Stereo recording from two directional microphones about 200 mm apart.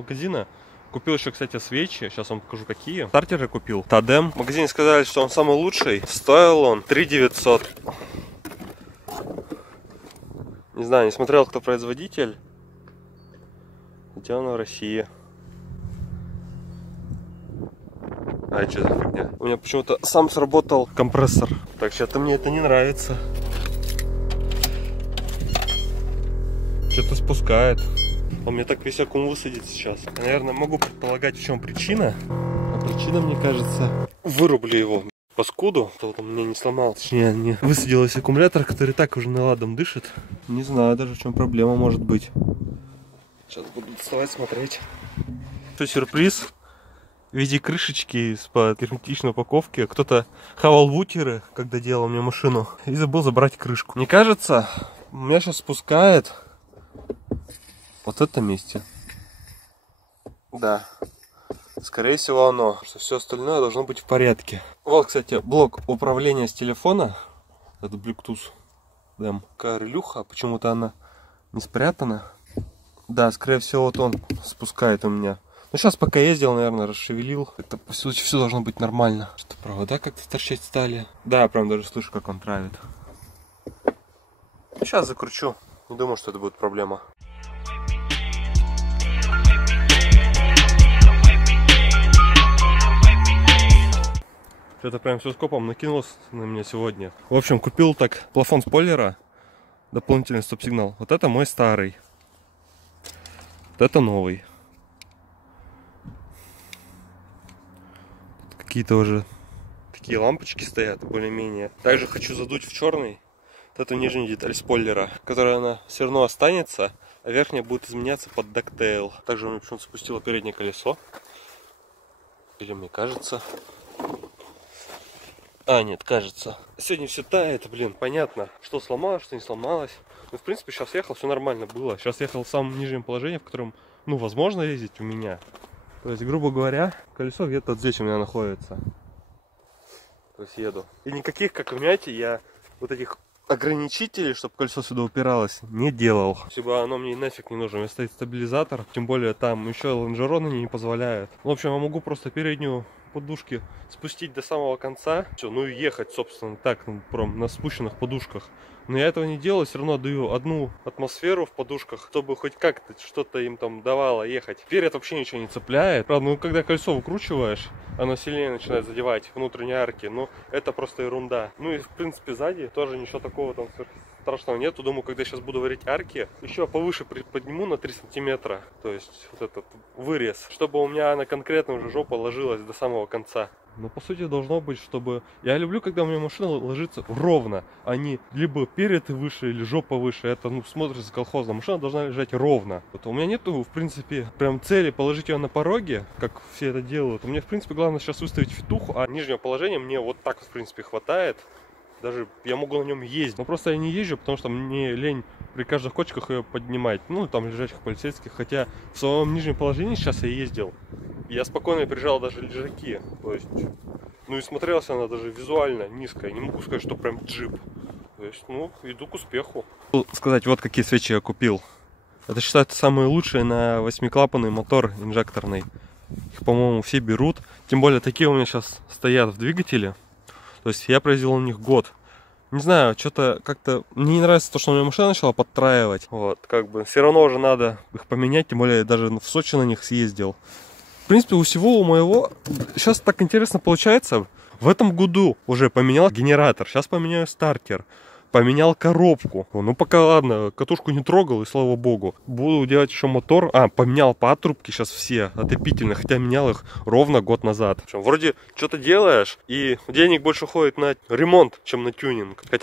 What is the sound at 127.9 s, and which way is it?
Speech, centre (ahead or behind).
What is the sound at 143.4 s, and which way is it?
Speech, 20° right (ahead or behind).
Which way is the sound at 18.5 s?
Centre (ahead or behind).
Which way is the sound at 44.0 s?
45° right (ahead or behind).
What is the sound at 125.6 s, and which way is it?
Speech, 30° right (ahead or behind).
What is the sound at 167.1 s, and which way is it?
Speech, centre (ahead or behind).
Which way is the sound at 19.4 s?
30° left (ahead or behind).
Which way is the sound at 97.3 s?
55° right (ahead or behind).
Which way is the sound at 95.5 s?
Centre (ahead or behind).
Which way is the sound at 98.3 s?
50° right (ahead or behind).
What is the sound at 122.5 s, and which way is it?
Speech, 30° right (ahead or behind).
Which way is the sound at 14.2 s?
5° right (ahead or behind).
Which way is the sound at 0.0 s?
5° left (ahead or behind).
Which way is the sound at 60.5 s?
20° right (ahead or behind).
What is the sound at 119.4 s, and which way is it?
Speech, 20° right (ahead or behind).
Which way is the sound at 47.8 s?
5° right (ahead or behind).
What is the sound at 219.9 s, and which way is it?
Speech, 10° left (ahead or behind).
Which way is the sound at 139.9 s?
15° right (ahead or behind).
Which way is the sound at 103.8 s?
45° right (ahead or behind).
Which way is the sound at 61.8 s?
20° right (ahead or behind).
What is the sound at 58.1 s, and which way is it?
Speech, 20° right (ahead or behind).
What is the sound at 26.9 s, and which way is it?
Speech, 30° right (ahead or behind).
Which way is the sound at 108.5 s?
50° right (ahead or behind).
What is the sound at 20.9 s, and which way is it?
Speech, centre (ahead or behind).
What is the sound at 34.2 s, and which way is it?
Speech, 45° right (ahead or behind).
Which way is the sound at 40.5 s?
30° right (ahead or behind).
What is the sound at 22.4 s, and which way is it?
Speech, 45° right (ahead or behind).